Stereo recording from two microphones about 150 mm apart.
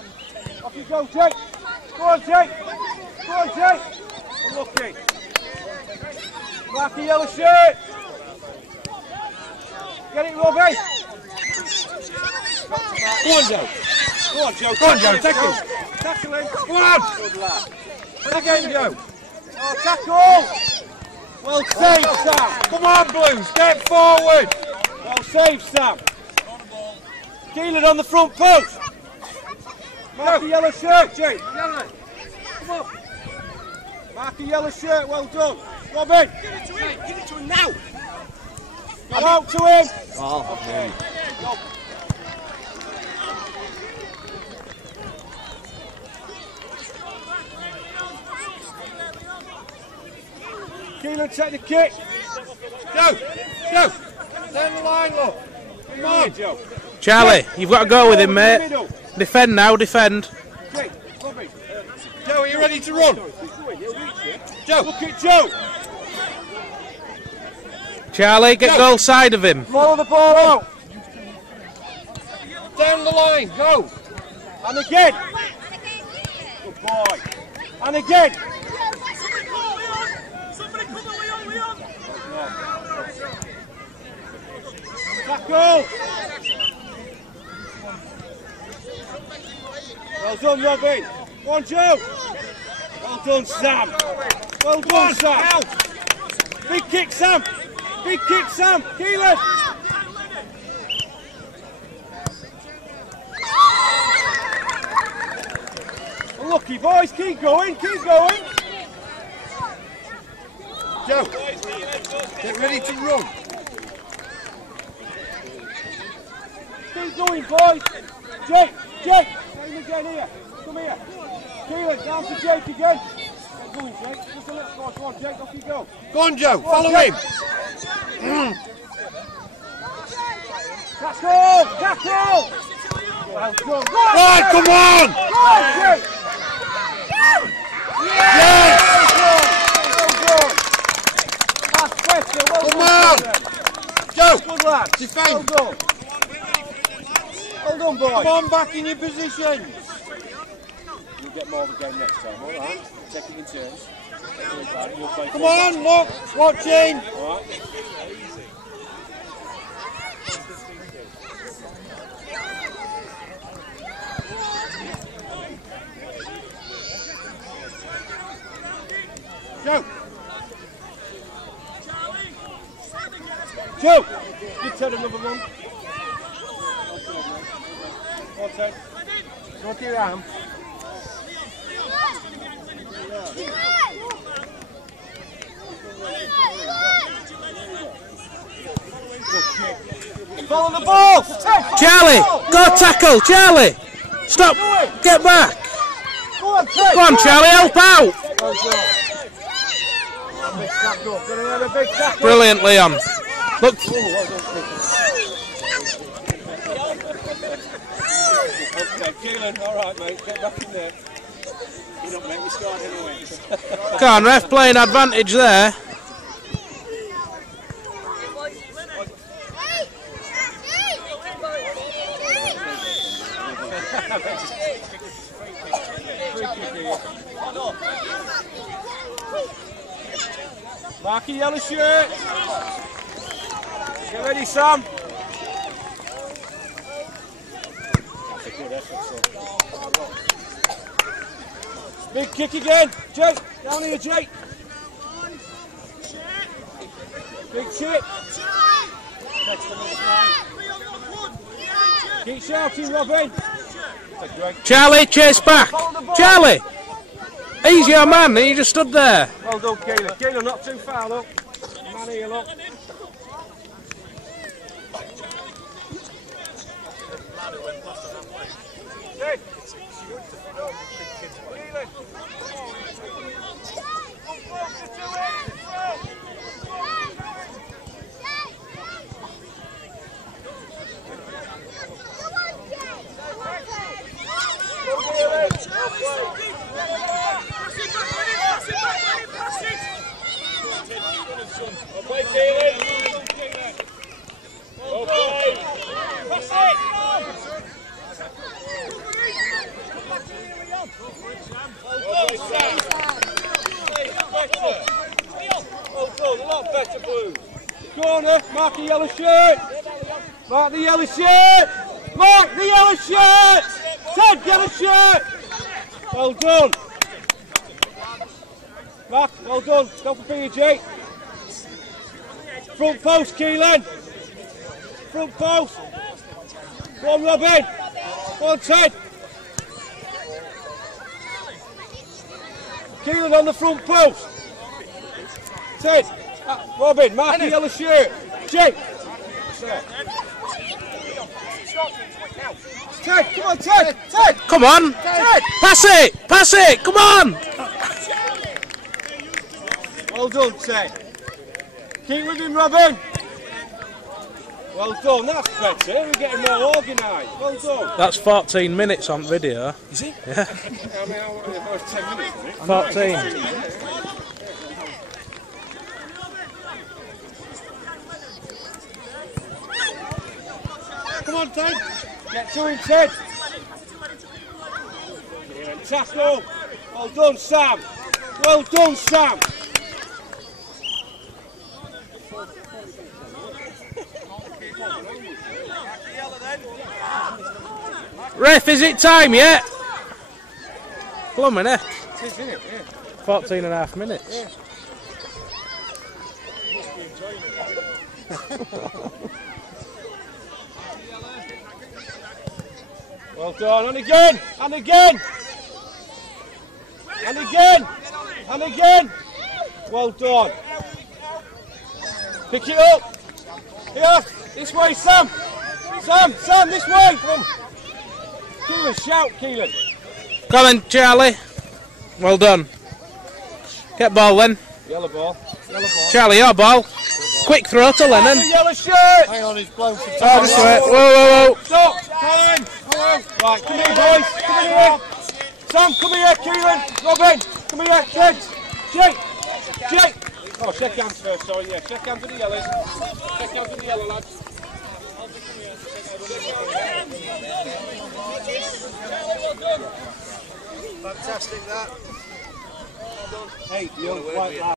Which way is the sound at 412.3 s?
35° right (ahead or behind).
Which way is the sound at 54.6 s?
55° left (ahead or behind).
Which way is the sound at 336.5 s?
45° right (ahead or behind).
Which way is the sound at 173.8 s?
40° right (ahead or behind).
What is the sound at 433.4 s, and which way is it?
Chop, 50° right (ahead or behind).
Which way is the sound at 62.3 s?
55° left (ahead or behind).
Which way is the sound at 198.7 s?
45° left (ahead or behind).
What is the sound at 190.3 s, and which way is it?
A man's voice, 40° right (ahead or behind).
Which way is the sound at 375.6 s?
55° right (ahead or behind).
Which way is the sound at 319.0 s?
45° right (ahead or behind).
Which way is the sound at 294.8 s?
45° right (ahead or behind).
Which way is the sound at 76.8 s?
55° right (ahead or behind).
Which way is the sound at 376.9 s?
50° right (ahead or behind).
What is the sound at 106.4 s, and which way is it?
Speech, 55° right (ahead or behind).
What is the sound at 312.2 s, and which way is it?
A man's voice, 50° right (ahead or behind).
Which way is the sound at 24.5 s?
45° right (ahead or behind).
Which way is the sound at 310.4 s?
45° right (ahead or behind).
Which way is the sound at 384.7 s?
30° right (ahead or behind).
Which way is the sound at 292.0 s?
45° right (ahead or behind).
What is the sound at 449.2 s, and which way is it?
Speech, 35° left (ahead or behind).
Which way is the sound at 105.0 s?
5° left (ahead or behind).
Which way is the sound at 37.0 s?
45° right (ahead or behind).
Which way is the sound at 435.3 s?
50° right (ahead or behind).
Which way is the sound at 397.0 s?
30° right (ahead or behind).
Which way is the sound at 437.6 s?
50° right (ahead or behind).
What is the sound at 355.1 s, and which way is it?
A man's voice, 45° right (ahead or behind).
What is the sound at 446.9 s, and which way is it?
Chatter, 60° left (ahead or behind).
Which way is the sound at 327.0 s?
45° right (ahead or behind).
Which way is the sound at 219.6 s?
20° right (ahead or behind).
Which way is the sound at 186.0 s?
55° right (ahead or behind).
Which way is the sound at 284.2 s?
40° left (ahead or behind).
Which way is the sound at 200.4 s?
5° left (ahead or behind).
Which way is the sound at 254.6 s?
5° left (ahead or behind).